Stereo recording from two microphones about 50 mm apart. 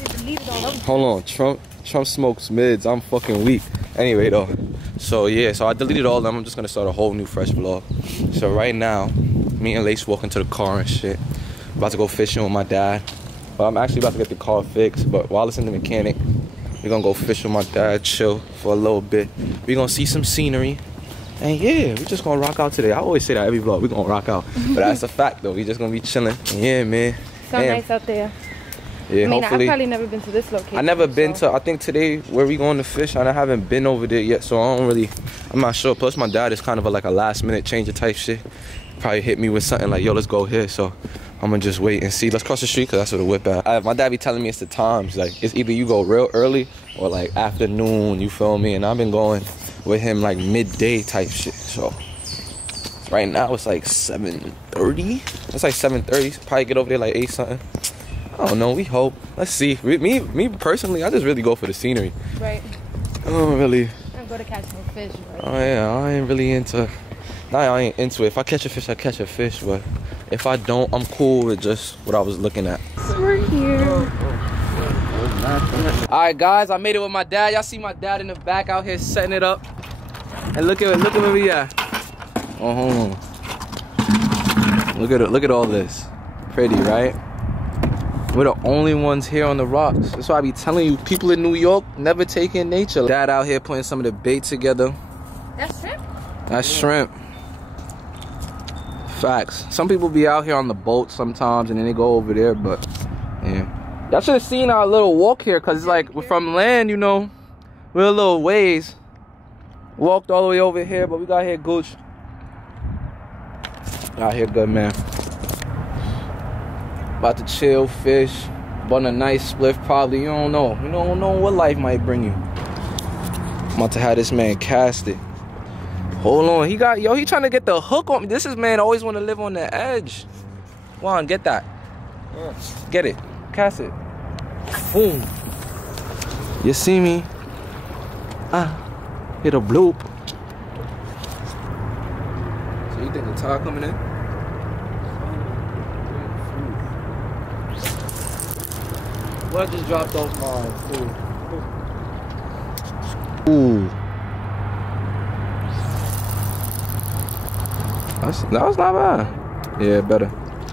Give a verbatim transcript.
Hold on, Trump Trump smokes mids. I'm fucking weak. Anyway though, so yeah, so I deleted all of them. I'm just gonna start a whole new fresh vlog. So right now, me and Lace walking to the car and shit. About to go fishing with my dad. But I'm actually about to get the car fixed. But while it's in the mechanic, we're gonna go fish with my dad, chill for a little bit. We're gonna see some scenery. And yeah, we're just gonna rock out today. I always say that every vlog, we're gonna rock out. But that's a fact though, we just gonna be chilling. And yeah, man. So Damn. nice out there. Yeah, I mean, hopefully. I've probably never been to this location. I never been so. to, I think today, where we going to fish, I haven't been over there yet, so I don't really, I'm not sure. Plus, my dad is kind of a, like a last minute change of type shit. Probably hit me with something like, yo, let's go here. So I'm gonna just wait and see. Let's cross the street, because that's where the whip at. I, my dad be telling me it's the times. Like, it's either you go real early or like afternoon, you feel me? And I've been going with him like midday type shit. So right now it's like seven thirty. It's like seven thirty. Probably get over there like eight something. I don't know, we hope. Let's see. Me me personally, I just really go for the scenery. Right. I don't really. I don't go to catch no fish, but. Oh yeah, I ain't really into. Nah, I ain't into it. If I catch a fish, I catch a fish. But if I don't, I'm cool with just what I was looking at. We're here. Alright guys, I made it with my dad. Y'all see my dad in the back out here setting it up. And look at look at where we at. Oh, hold on. Look at it. Look at all this. Pretty, right? We're the only ones here on the rocks. That's why I be telling you, people in New York never take in nature. Dad out here putting some of the bait together. That's shrimp? That's yeah. shrimp. Facts. Some people be out here on the boat sometimes and then they go over there, but yeah. Y'all should have seen our little walk here, because it's like we're from land, you know. We're a little ways. Walked all the way over here, but we got here gooch. Got here good, man. About to chill, fish, bun a nice spliff probably. You don't know. You don't know what life might bring you. I'm about to have this man cast it. Hold on. He got, yo, he trying to get the hook on me. This is man always want to live on the edge. Come on, get that. Yeah. Get it. Cast it. Boom. You see me? Ah. Hit a bloop. So you think the tide coming in? Well, I just dropped off mine. Ooh. Ooh. That's, that was not bad. Yeah, better.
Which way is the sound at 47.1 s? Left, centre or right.
Centre.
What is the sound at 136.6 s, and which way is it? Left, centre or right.
Speech, centre.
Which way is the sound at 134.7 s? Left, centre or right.
Centre.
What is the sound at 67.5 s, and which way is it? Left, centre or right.
Speech, right.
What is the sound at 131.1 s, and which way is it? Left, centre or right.
Speech, centre.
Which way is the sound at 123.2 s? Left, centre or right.
Centre.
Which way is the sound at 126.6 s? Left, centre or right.
Left.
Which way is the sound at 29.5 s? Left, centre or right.
Centre.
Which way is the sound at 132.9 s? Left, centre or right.
Centre.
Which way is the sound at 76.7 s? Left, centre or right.
Left.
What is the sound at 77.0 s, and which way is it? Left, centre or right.
Speech, centre.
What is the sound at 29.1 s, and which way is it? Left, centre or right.
Speech, centre.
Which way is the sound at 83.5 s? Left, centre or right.
Centre.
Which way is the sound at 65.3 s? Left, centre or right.
Centre.